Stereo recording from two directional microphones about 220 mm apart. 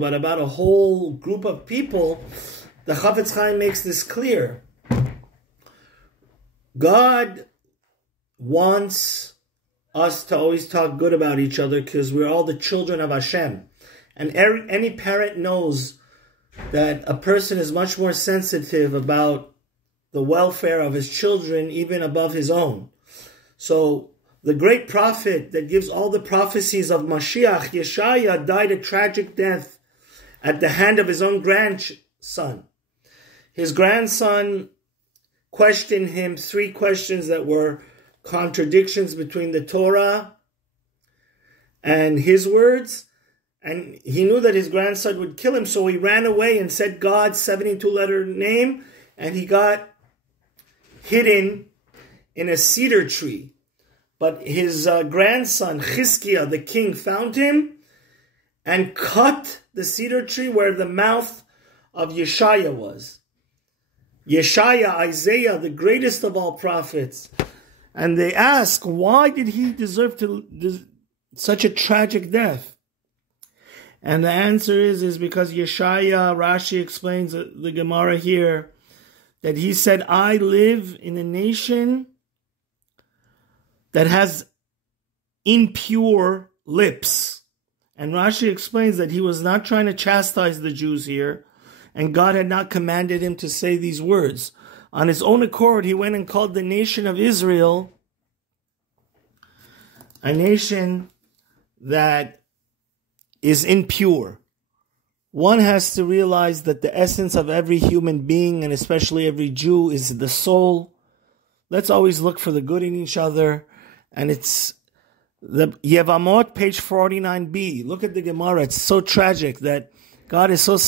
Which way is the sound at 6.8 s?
50° right (ahead or behind).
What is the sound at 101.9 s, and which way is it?
Speech, 50° right (ahead or behind).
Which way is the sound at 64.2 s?
50° right (ahead or behind).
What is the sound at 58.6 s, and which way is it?
Speech, 50° right (ahead or behind).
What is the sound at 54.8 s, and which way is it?
Speech, 45° right (ahead or behind).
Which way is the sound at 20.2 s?
45° right (ahead or behind).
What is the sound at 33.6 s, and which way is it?
A man's voice, 45° right (ahead or behind).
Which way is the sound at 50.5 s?
55° right (ahead or behind).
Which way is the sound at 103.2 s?
55° right (ahead or behind).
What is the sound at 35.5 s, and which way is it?
A man's voice, 50° right (ahead or behind).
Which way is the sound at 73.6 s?
55° right (ahead or behind).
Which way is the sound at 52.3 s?
50° right (ahead or behind).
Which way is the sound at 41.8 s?
50° right (ahead or behind).